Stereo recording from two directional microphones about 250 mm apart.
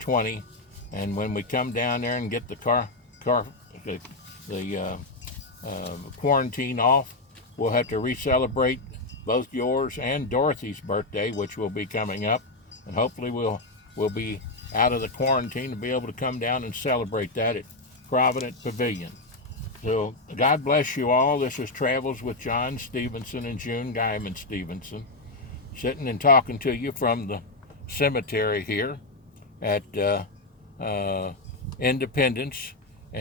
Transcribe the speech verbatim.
twenty, and when we come down there and get the car car the, the uh, uh, quarantine off, we'll have to re-celebrate both yours and Dorothy's birthday, which will be coming up, and hopefully we'll we'll be out of the quarantine to be able to come down and celebrate that at Provident Pavilion. So God bless you all. This is Travels with John Stevenson and June Guyman Stevenson, sitting and talking to you from the cemetery here at uh, uh, Independence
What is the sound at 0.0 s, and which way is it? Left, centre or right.
Speech, left.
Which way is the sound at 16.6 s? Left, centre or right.
Left.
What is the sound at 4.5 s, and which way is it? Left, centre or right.
Speech, left.